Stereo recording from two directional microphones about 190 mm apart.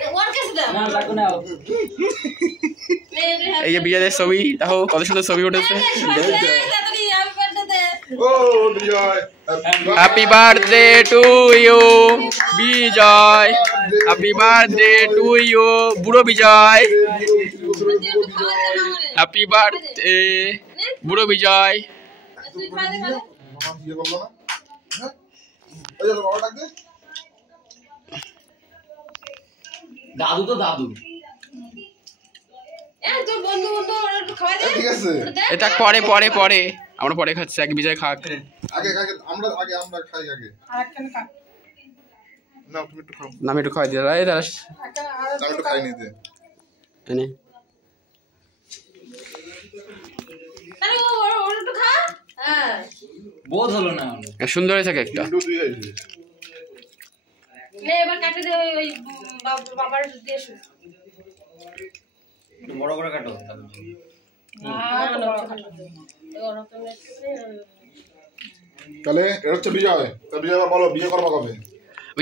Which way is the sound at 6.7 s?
60° left (ahead or behind).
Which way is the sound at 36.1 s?
10° left (ahead or behind).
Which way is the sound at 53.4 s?
65° left (ahead or behind).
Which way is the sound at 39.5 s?
25° right (ahead or behind).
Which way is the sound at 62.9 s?
65° left (ahead or behind).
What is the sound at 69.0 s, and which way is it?
A man's voice, 35° right (ahead or behind).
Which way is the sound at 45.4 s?
70° right (ahead or behind).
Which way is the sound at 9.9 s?
Centre (ahead or behind).